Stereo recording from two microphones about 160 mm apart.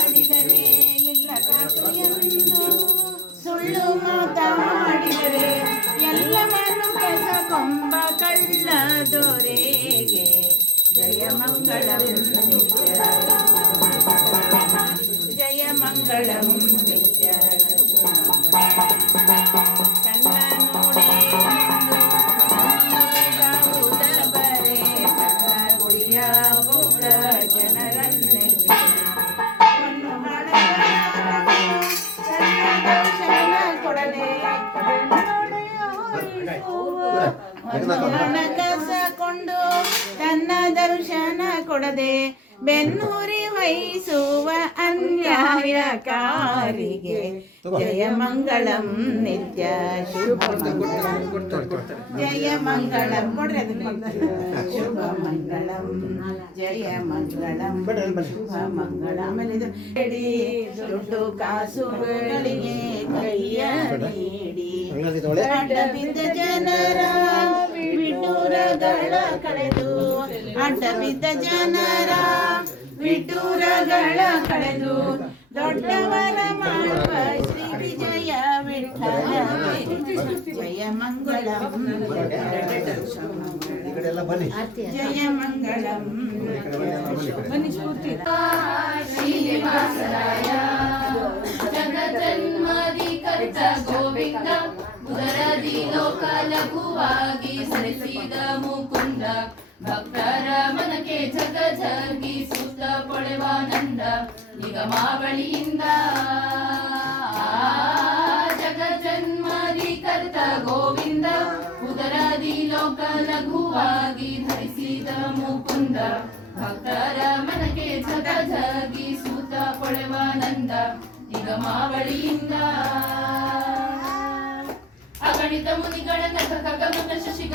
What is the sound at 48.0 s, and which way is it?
A woman's voice, 20° right (ahead or behind).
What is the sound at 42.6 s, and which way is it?
Speech, 10° right (ahead or behind).